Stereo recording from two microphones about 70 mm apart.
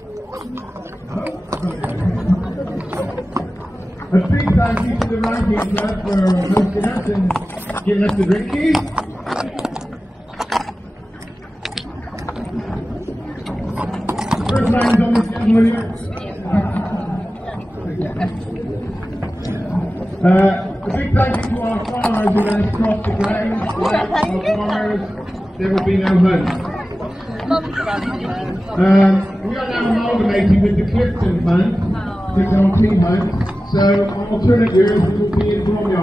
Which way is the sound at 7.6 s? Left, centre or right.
Left.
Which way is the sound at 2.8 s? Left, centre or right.
Right.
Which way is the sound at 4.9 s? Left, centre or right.
Centre.